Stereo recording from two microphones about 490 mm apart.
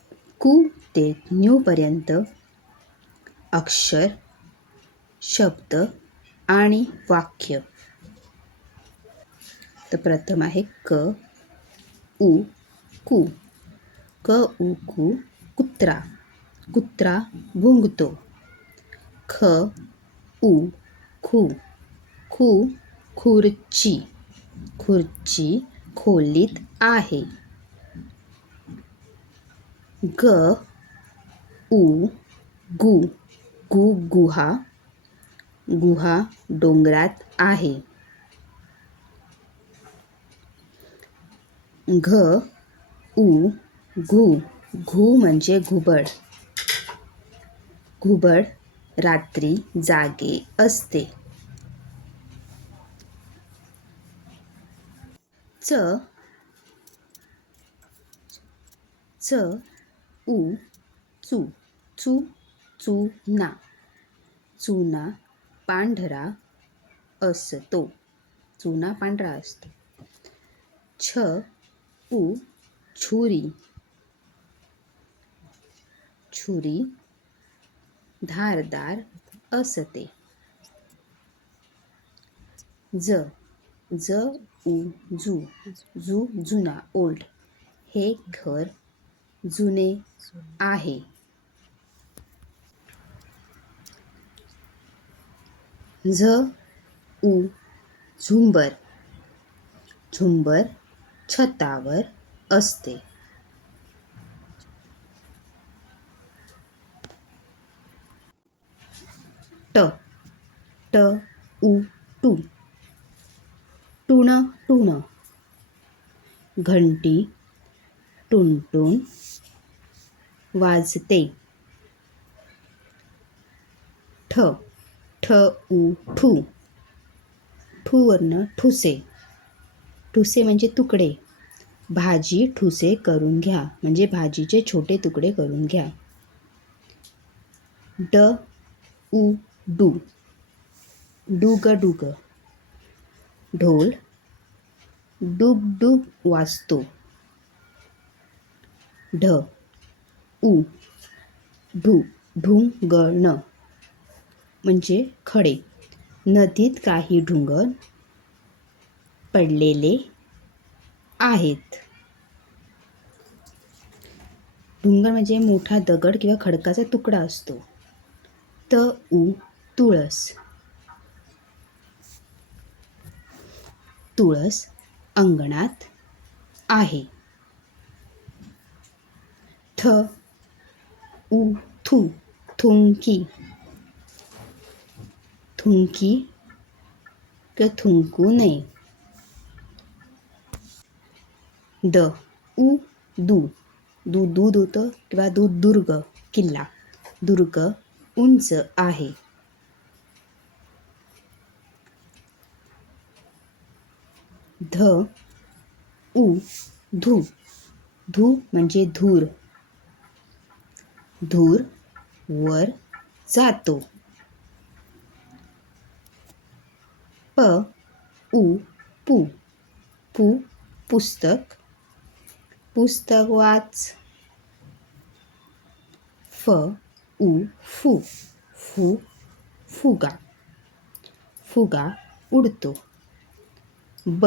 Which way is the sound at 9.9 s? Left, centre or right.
Left.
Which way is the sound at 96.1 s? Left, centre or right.
Left.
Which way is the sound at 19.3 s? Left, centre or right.
Left.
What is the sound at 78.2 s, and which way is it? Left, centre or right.
Speech, left.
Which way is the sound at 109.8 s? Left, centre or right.
Left.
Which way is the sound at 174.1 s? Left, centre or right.
Left.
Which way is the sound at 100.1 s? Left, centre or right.
Left.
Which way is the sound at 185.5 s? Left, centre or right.
Left.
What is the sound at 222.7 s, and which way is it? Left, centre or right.
A woman's voice, left.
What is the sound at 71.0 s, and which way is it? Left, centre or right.
Speech, left.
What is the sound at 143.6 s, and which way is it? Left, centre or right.
Speech, left.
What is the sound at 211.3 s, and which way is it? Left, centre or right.
A woman's voice, left.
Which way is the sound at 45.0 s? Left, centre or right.
Left.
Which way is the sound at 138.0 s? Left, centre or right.
Left.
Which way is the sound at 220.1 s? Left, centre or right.
Left.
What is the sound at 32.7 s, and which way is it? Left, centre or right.
Speech, left.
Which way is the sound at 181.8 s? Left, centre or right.
Left.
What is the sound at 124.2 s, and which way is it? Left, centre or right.
Speech, left.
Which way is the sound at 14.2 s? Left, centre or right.
Left.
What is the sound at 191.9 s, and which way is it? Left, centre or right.
Speech, left.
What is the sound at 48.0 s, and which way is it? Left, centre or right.
Speech, left.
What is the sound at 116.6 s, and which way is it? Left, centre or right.
A woman's voice, left.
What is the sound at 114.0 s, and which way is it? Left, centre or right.
Speech, left.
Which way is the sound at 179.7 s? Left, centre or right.
Left.